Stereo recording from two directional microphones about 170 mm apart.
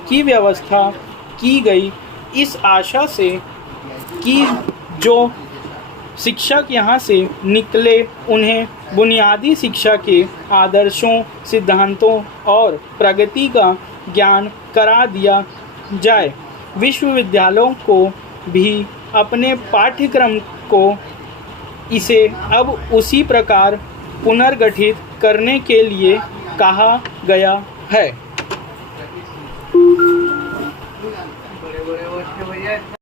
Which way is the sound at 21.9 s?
55° left (ahead or behind).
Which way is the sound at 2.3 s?
55° left (ahead or behind).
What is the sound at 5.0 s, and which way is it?
Speech, 50° left (ahead or behind).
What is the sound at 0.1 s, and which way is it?
Speech, 60° left (ahead or behind).